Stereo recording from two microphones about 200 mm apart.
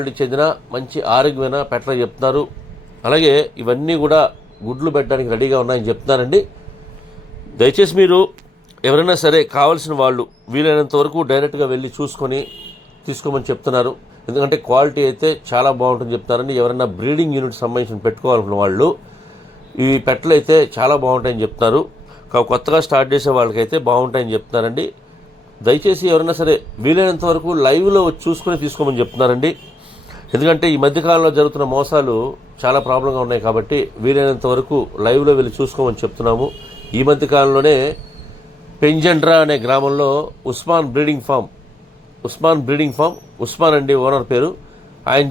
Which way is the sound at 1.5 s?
10° right (ahead or behind).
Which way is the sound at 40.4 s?
30° right (ahead or behind).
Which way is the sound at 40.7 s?
15° right (ahead or behind).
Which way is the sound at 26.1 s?
25° right (ahead or behind).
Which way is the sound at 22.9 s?
15° right (ahead or behind).